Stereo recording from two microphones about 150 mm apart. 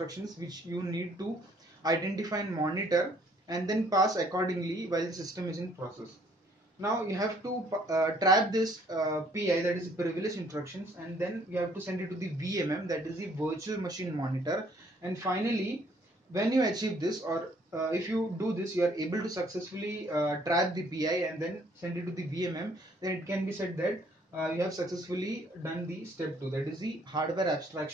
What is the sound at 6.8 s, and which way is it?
Speech, 20° right (ahead or behind).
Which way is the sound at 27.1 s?
30° right (ahead or behind).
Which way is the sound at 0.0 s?
25° right (ahead or behind).